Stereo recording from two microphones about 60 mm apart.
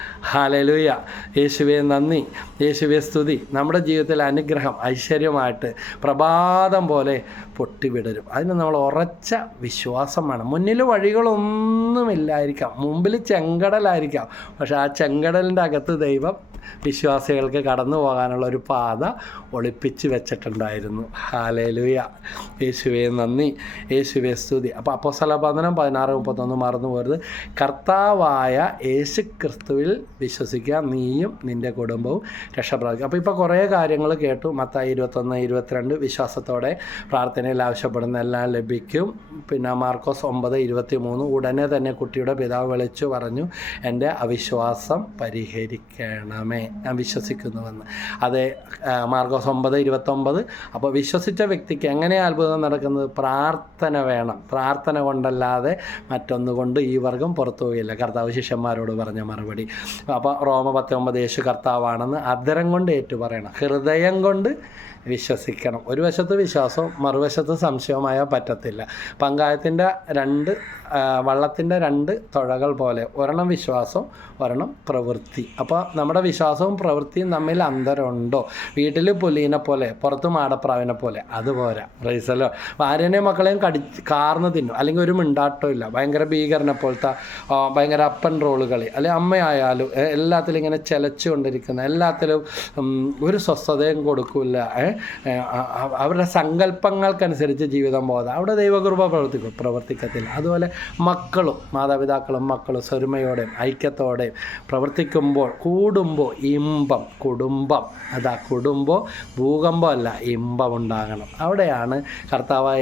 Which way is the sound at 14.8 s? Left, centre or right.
Right.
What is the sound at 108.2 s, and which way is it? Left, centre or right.
Speech, right.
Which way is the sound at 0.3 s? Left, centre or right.
Right.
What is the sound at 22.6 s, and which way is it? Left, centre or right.
Speech, right.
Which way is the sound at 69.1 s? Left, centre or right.
Right.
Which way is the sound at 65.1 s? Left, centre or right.
Right.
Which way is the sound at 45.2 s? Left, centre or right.
Right.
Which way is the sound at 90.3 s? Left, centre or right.
Right.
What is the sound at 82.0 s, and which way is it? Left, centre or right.
Speech, right.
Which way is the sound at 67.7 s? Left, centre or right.
Right.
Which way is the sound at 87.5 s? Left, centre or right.
Centre.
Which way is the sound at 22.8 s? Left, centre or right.
Centre.